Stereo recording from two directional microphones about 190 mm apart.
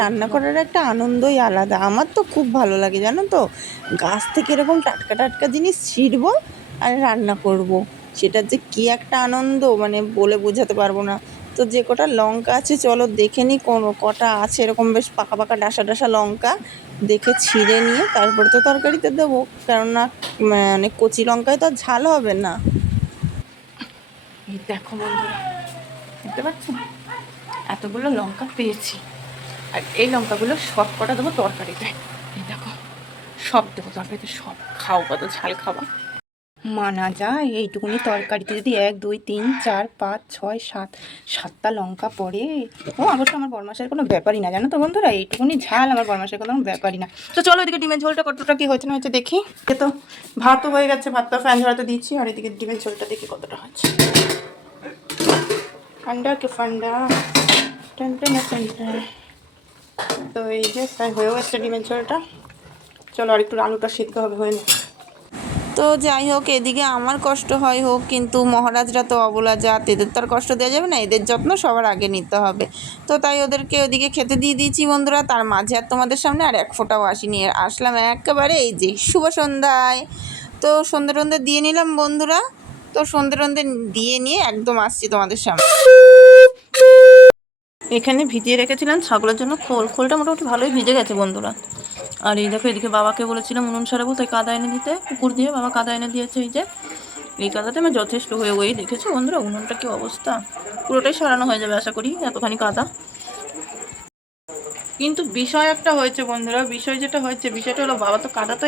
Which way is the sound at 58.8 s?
Centre (ahead or behind).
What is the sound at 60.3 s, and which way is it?
A woman's voice, 5° left (ahead or behind).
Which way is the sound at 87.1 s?
5° right (ahead or behind).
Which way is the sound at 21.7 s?
20° right (ahead or behind).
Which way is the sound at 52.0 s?
15° left (ahead or behind).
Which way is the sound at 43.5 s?
Centre (ahead or behind).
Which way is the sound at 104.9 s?
Centre (ahead or behind).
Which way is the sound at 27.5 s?
Centre (ahead or behind).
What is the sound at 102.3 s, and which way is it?
Speech, 10° left (ahead or behind).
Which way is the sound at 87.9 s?
5° right (ahead or behind).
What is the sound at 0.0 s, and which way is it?
Speech, 15° right (ahead or behind).